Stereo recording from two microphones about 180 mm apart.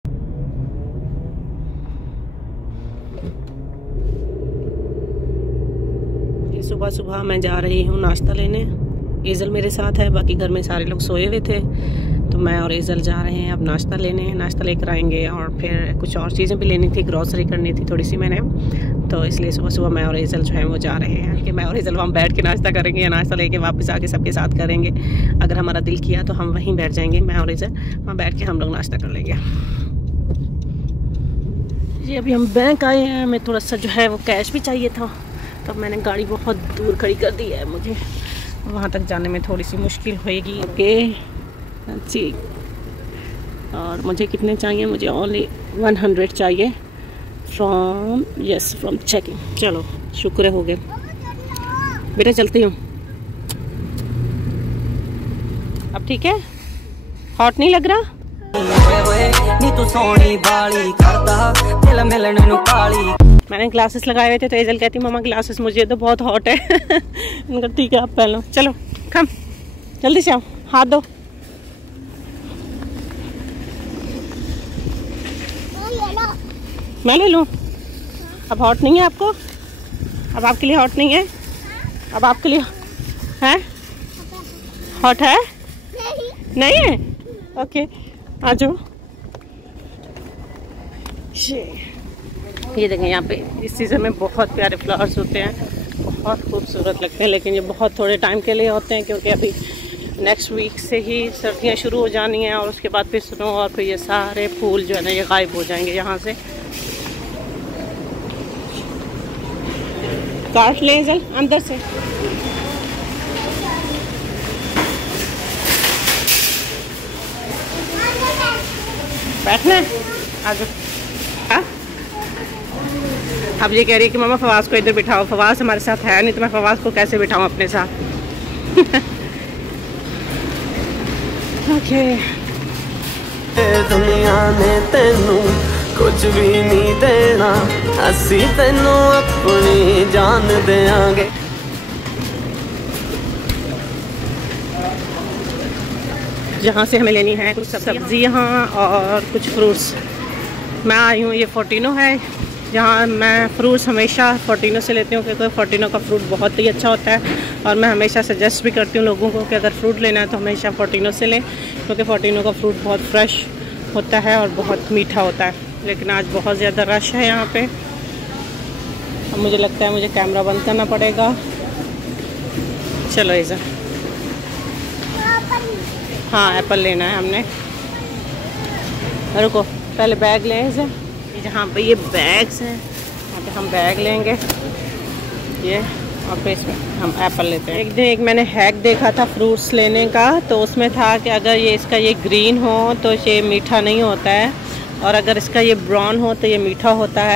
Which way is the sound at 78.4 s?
30° right (ahead or behind).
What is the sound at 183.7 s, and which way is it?
Speech, 10° right (ahead or behind).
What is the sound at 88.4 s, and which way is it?
Speech, 30° right (ahead or behind).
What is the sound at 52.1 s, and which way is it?
Speech, 55° right (ahead or behind).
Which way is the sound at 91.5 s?
15° right (ahead or behind).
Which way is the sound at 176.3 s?
15° right (ahead or behind).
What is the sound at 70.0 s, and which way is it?
Speech, 25° right (ahead or behind).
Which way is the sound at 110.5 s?
35° right (ahead or behind).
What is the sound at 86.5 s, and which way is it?
Speech, 5° right (ahead or behind).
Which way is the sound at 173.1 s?
20° right (ahead or behind).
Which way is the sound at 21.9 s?
20° right (ahead or behind).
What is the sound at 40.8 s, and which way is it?
Speech, 30° right (ahead or behind).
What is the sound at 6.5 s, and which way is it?
Speech, 40° right (ahead or behind).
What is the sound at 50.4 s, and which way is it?
Speech, 50° right (ahead or behind).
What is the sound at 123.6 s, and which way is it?
Speech, 15° right (ahead or behind).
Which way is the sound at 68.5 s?
10° right (ahead or behind).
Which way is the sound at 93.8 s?
15° right (ahead or behind).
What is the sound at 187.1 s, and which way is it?
Speech, 5° right (ahead or behind).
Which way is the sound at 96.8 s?
35° right (ahead or behind).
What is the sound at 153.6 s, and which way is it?
Speech, 10° right (ahead or behind).